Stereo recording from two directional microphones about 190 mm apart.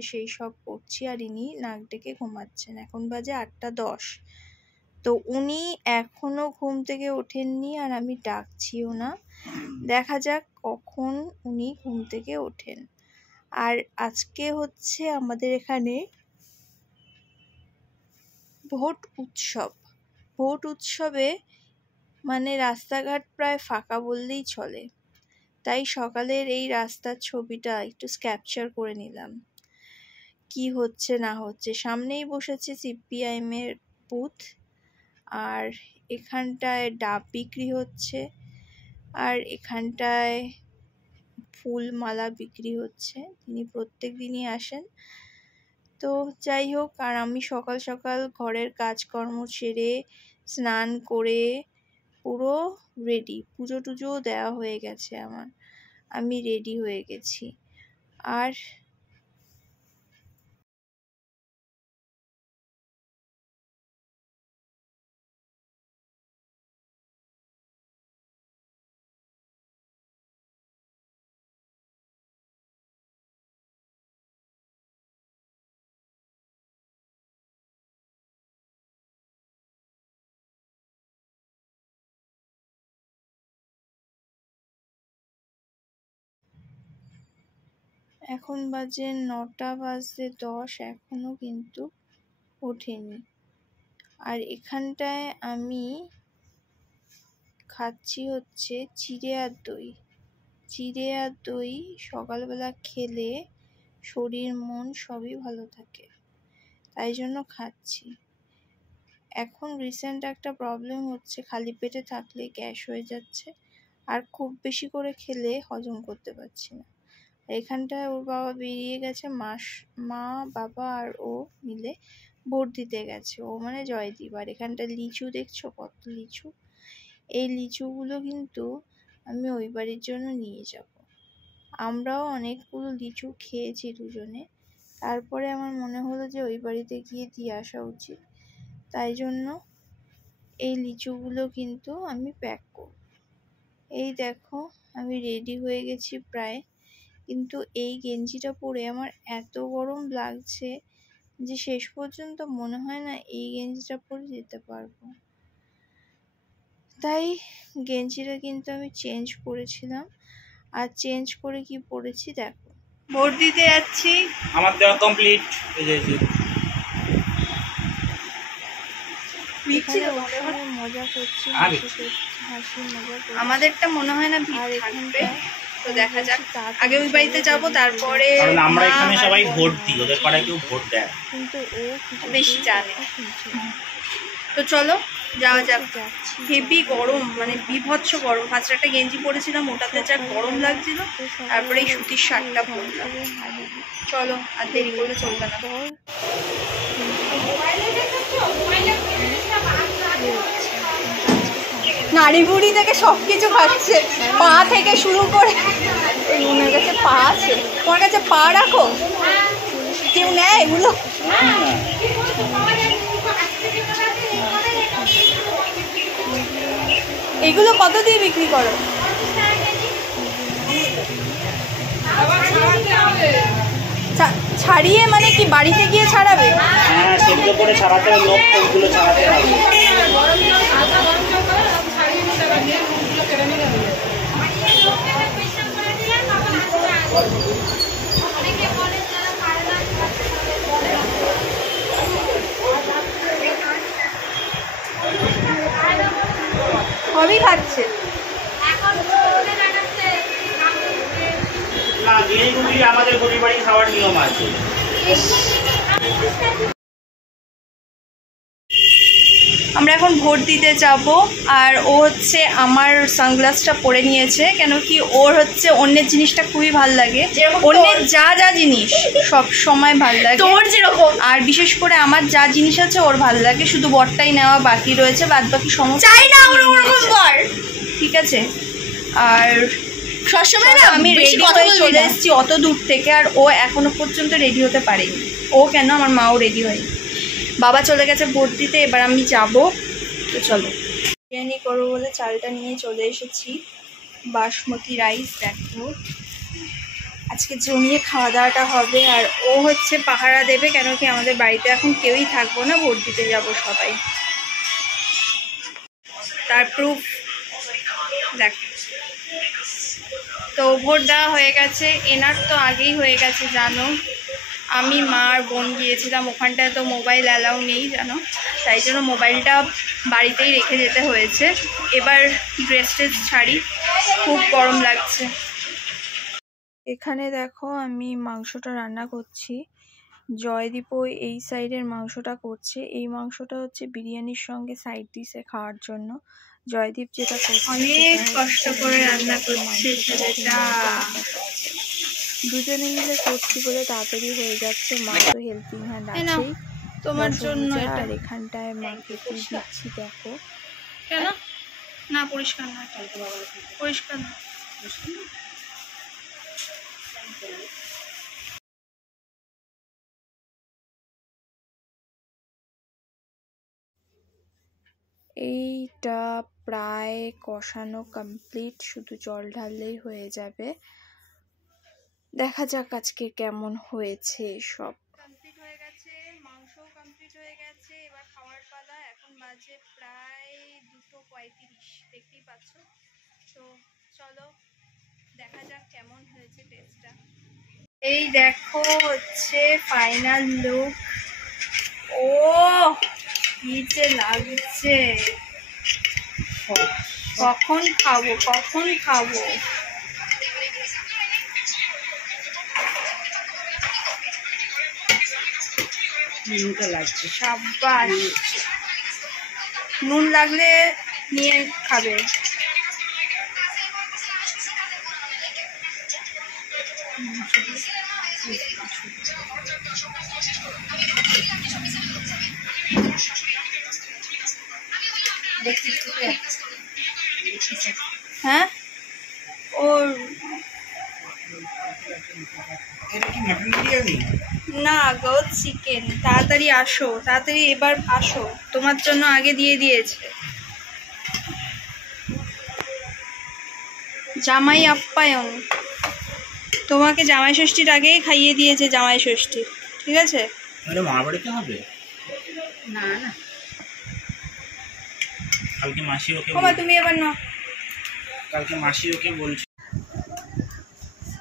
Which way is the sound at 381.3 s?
Centre (ahead or behind).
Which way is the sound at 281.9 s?
5° left (ahead or behind).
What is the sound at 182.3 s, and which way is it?
A woman's voice, 5° right (ahead or behind).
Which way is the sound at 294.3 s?
5° right (ahead or behind).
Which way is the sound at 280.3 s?
35° right (ahead or behind).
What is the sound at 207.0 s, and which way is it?
A woman's voice, centre (ahead or behind).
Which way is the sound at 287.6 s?
Centre (ahead or behind).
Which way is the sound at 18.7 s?
5° left (ahead or behind).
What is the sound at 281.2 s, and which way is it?
Speech, 30° right (ahead or behind).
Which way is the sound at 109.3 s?
Centre (ahead or behind).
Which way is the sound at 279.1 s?
5° left (ahead or behind).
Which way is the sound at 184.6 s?
5° right (ahead or behind).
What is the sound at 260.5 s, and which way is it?
A woman's voice, centre (ahead or behind).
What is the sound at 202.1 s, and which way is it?
A woman's voice, centre (ahead or behind).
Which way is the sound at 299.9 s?
Centre (ahead or behind).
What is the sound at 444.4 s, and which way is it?
A woman's voice, 5° right (ahead or behind).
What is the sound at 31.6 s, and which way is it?
A woman's voice, 5° left (ahead or behind).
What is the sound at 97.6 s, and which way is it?
Speech, 5° left (ahead or behind).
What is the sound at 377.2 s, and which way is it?
Music, centre (ahead or behind).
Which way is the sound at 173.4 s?
Centre (ahead or behind).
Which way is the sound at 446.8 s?
5° right (ahead or behind).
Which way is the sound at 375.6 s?
5° right (ahead or behind).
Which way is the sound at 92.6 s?
5° left (ahead or behind).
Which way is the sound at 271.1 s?
5° left (ahead or behind).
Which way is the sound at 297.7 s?
Centre (ahead or behind).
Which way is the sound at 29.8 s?
5° left (ahead or behind).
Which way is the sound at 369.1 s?
15° left (ahead or behind).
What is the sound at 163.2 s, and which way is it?
A woman's voice, centre (ahead or behind).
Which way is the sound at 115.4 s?
5° left (ahead or behind).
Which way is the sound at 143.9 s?
5° left (ahead or behind).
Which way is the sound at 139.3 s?
Centre (ahead or behind).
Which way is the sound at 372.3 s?
20° left (ahead or behind).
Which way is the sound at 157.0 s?
5° left (ahead or behind).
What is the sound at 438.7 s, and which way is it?
A woman's voice, centre (ahead or behind).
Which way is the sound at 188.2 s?
5° right (ahead or behind).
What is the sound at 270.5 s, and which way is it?
A woman's voice, 10° right (ahead or behind).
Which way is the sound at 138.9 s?
10° left (ahead or behind).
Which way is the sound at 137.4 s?
10° left (ahead or behind).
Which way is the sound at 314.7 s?
5° right (ahead or behind).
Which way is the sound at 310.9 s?
5° right (ahead or behind).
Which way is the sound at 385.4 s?
Centre (ahead or behind).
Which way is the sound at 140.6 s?
5° left (ahead or behind).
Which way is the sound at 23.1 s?
5° left (ahead or behind).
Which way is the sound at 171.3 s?
5° left (ahead or behind).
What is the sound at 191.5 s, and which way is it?
A woman's voice, centre (ahead or behind).